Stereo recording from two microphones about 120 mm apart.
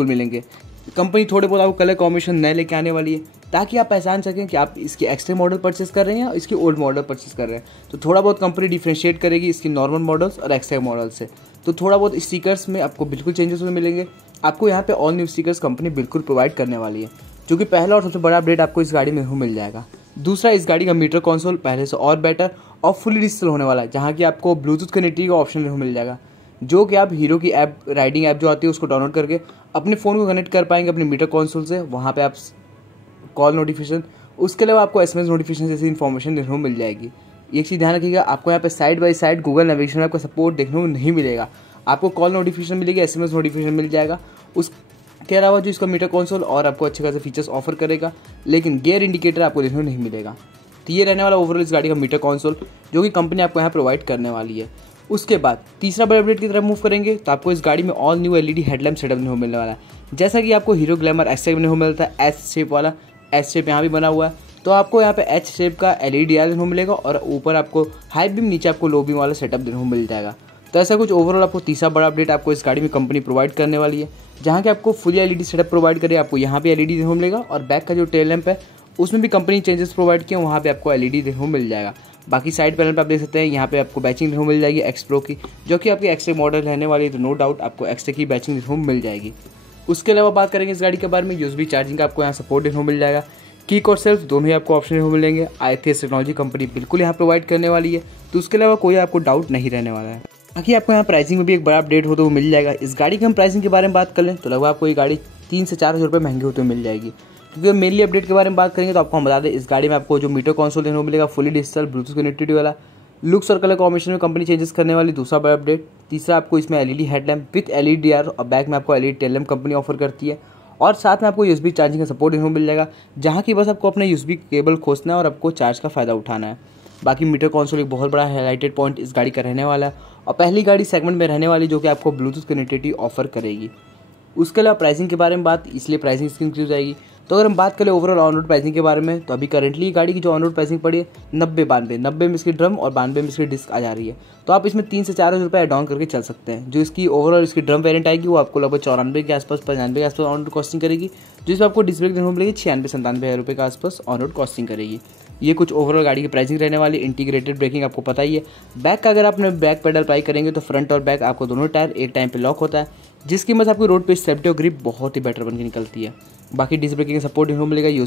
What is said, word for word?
मिलेंगे। कंपनी थोड़े बहुत आपको कलर कॉम्बिनेशन नए लेके आने वाली है ताकि आप पहचान सकें कि आप इसके एक्सट्रीम मॉडल परचेस कर रहे हैं या इसके ओल्ड मॉडल परचेस कर रहे हैं। तो थोड़ा बहुत कंपनी डिफ्रेंशिएट करेगी इसकी नॉर्मल मॉडल्स और एक्सट्रीम मॉडल से। तो थोड़ा बहुत स्टिकर्स में आपको बिल्कुल चेंजेस हुए मिलेंगे। आपको यहाँ पे ऑल न्यू स्टिकर्स कंपनी बिल्कुल प्रोवाइड करने वाली है, जो कि पहला और सबसे बड़ा अपडेट आपको इस गाड़ी में मिल जाएगा। दूसरा, इस गाड़ी का मीटर कंसोल पहले से और बेटर और फुली डिजिटल होने वाला है, जहाँ की आपको ब्लूटूथ कनेक्टिविटी का ऑप्शन मिल जाएगा, जो कि आप हीरो की ऐप राइडिंग ऐप जो आती है उसको डाउनलोड करके अपने फ़ोन को कनेक्ट कर पाएंगे अपने मीटर कंसोल से। वहाँ पे आप कॉल नोटिफिकेशन, उसके अलावा आपको एसएमएस नोटिफिकेशन जैसी इन्फॉर्मेशन देखने को मिल जाएगी। एक चीज़ ध्यान रखिएगा, आपको यहाँ पे side by side Google navigation में आपका सपोर्ट देखने को नहीं मिलेगा। आपको कॉल नोटिफिकेशन मिलेगी, एसएमएस नोटिफिकेशन मिल जाएगा। उसके अलावा जो इसका मीटर कंसोल और आपको अच्छे खासे फीचर्स ऑफर करेगा, लेकिन गियर इंडिकेटर आपको देखने को नहीं मिलेगा। तो ये रहने वाला ओवरऑल इस गाड़ी का मीटर कंसोल, जो कि कंपनी आपको यहाँ प्रोवाइड करने वाली है। उसके बाद तीसरा बड़े अपडेट की तरफ मूव करेंगे तो आपको इस गाड़ी में all new LED headlamp setup नहीं मिलने वाला है। जैसा कि आपको हीरो ग्लैमर एस शेप नहीं मिलता है, एस शेप वाला एस शेप यहाँ भी बना हुआ है, तो आपको यहाँ पे एच शेप का एलईडी आर देखने को मिलेगा और ऊपर आपको हाई बीम, नीचे आपको लो बीम वाला सेटअप देखने को मिल जाएगा। तो ऐसा कुछ ओवरऑल आपको तीसरा बड़ा अपडेट आपको इस गाड़ी में कंपनी प्रोवाइड करने वाली है, जहाँ के आपको फुल एलईडी सेटअप प्रोवाइड करे। आपको यहाँ पे एलईडी देखने को मिलेगा और बैक का जो टेल लैंप है उसमें भी कंपनी चेंजेस प्रोवाइड किए, वहाँ पे आपको एलईडी देखने को मिल जाएगा। बाकी साइड पैनल पे आप देख सकते हैं, यहाँ पे आपको बैचिंग देखने को मिल जाएगी एक्स प्रो की, जो कि आपकी एक्स्ट्रा मॉडल रहने वाली है, तो नो डाउट आपको एक्स्ट्रा की बैचिंग देखने को मिल जाएगी। उसके अलावा बात करेंगे इस गाड़ी के बारे में, यूएसबी चार्जिंग का आपको यहाँ सपोर्ट देखने को मिल जाएगा। किक और सेल्फ दोनों ही आपको ऑप्शन देखने को मिलेंगे। आईएफएस टेक्नोलॉजी कंपनी बिल्कुल यहाँ प्रोवाइड करने वाली है, तो उसके अलावा कोई आपको डाउट नहीं रहने वाला है। बाकी आपको यहाँ प्राइसिंग में भी एक बड़ा अपडेट हो तो वो मिल जाएगा। इस गाड़ी की हम प्राइसिंग के बारे में बात कर लें तो लगभग आपको ये गाड़ी तीन से चार हज़ार रुपये महंगी होते मिल जाएगी। क्योंकि मेनली अपडेट के बारे में बात करेंगे तो आपको हम बता दें, इस गाड़ी में आपको जो मीटर कंसोल देखने को मिलेगा फुली डिजिटल ब्लूटूथ कनेक्टिविटी वाला, लुक्स और कलर कॉम्बिनेशन में कंपनी चेंजेस करने वाली, दूसरा बड़ा अपडेट। तीसरा, आपको इसमें LED headlamp with LED are और बैक में आपको LED tail lamp company offer करती है, और साथ में आपको यूएसबी चार्जिंग का सपोर्ट देखने को मिल जाएगा, जहाँ की बस आपको अपना यूएसबी केबल खोसना है और आपको चार्ज का फायदा उठाना है। बाकी मीटर कंसोल एक बहुत बड़ा हाईलाइटेड पॉइंट इस गाड़ी का रहने वाला है और पहली गाड़ी सेगमेंट में रहने वाली जो कि आपको ब्लूटूथ कनेक्टिविटी ऑफर करेगी। उसके अलावा प्राइसिंग के बारे में बात, इसलिए प्राइसिंग इसकी इंक्रीज जाएगी। तो अगर हम बात करें ओवरऑल ऑन रोड प्राइसिंग के बारे में, तो अभी करंटली गाड़ी की जो ऑन रोड प्राइसिंग पड़ी है नब्बे बानवे नब्बे में इसकी ड्रम और बानवे में इसकी डिस्क आ जा रही है। तो आप इसमें तीन से चार हज़ार रुपये एड ऑन करके चल सकते हैं। जो इसकी ओवरऑल इसकी ड्रम वेरिएंट आएगी वो आपको लगभग चौरानवे के आसपास पचानवे के आसपास ऑन रोड कॉस्टिंग करेगी, जिसमें आपको डिस्क ब्रेक देखने को मिलेगी छियानवे संतानवे हज़ार रुपये के आसपास ऑन रोड कॉस्टिंग करेगी। ये कुछ ओवरऑल गाड़ी की प्राइसिंग रहने वाली। इंटीग्रेटेड ब्रेकिंग आपको पता ही है। बैक का अगर आपने बैक पेडल अप्लाई करेंगे तो फ्रंट और बैक आपको दोनों टायर एक टाइम पे लॉक होता है, जिसकी मदद आपकी रोड पे सेफ्टी और ग्रिप बहुत ही बेटर बन के निकलती है। बाकी डिस्क ब्रेकिंग का सपोर्ट देखने को मिलेगा।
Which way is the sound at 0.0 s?
40° left (ahead or behind).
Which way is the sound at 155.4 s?
45° left (ahead or behind).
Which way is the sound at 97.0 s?
50° left (ahead or behind).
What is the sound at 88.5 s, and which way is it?
Speech, 35° left (ahead or behind).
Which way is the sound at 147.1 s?
35° left (ahead or behind).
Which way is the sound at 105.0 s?
35° left (ahead or behind).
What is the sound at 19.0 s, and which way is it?
Speech, 35° left (ahead or behind).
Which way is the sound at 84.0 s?
45° left (ahead or behind).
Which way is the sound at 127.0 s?
40° left (ahead or behind).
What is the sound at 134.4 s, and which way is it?
Speech, 30° left (ahead or behind).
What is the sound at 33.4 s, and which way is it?
Speech, 30° left (ahead or behind).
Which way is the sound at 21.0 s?
45° left (ahead or behind).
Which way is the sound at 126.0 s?
50° left (ahead or behind).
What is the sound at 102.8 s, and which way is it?
Speech, 55° left (ahead or behind).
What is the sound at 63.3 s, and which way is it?
Speech, 50° left (ahead or behind).